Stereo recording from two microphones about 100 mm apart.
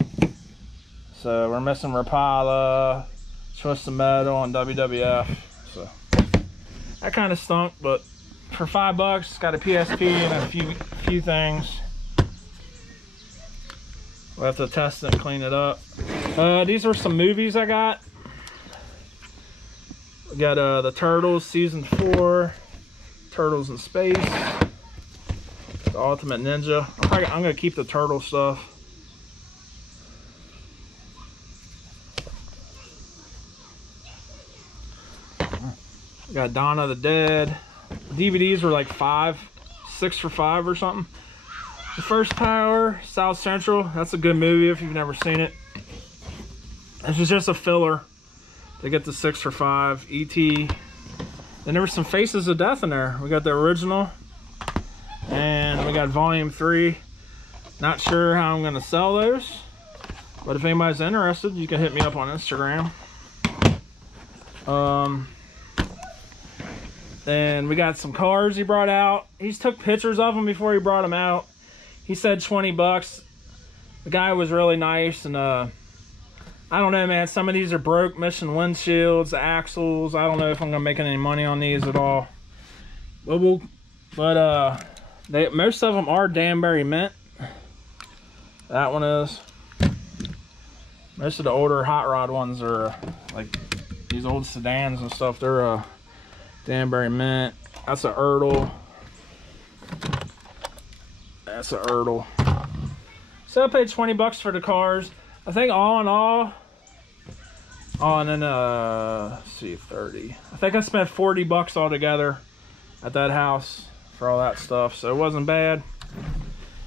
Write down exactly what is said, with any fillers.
So we're missing Rapala, Twisted Metal, and W W F. So that kind of stunk, but for five bucks, it's got a P S P and a few few things. We'll have to test it and clean it up. Uh, these are some movies I got. We got uh, the Turtles season four, Turtles in Space, the Ultimate Ninja. I'm, probably, I'm gonna keep the turtle stuff. We got Dawn of the Dead. The D V Ds were like five, six for five or something. The First Power, South Central. That's a good movie if you've never seen it. This is just a filler. They get the six for five. E T. Then there were some Faces of Death in there. We got the original, and we got volume three. Not sure how I'm gonna sell those, but if anybody's interested, you can hit me up on Instagram. Um. Then we got some cars he brought out. He took pictures of them before he brought them out. He said twenty bucks. The guy was really nice, and uh, I don't know, man. Some of these are broke, missing windshields, axles. I don't know if I'm gonna make any money on these at all. But we'll, but uh, they most of them are Danbury Mint. That one is. Most of the older hot rod ones are uh, like these old sedans and stuff. They're uh. Danbury Mint. That's a Ertl. That's a Ertl. So I paid twenty bucks for the cars. I think all in all. Oh, and then uh, let's see, thirty. I think I spent forty bucks altogether at that house for all that stuff. So it wasn't bad.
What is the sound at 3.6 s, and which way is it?
Speech, 20° right (ahead or behind).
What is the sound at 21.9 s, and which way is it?
Speech, 10° right (ahead or behind).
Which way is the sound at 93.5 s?
5° right (ahead or behind).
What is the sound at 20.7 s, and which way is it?
Speech, 20° right (ahead or behind).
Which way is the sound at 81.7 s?
10° right (ahead or behind).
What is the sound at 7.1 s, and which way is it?
Speech, 30° right (ahead or behind).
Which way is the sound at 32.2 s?
5° right (ahead or behind).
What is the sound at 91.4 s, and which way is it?
Speech, 15° right (ahead or behind).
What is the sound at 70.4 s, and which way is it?
Speech, 75° left (ahead or behind).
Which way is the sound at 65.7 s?
Centre (ahead or behind).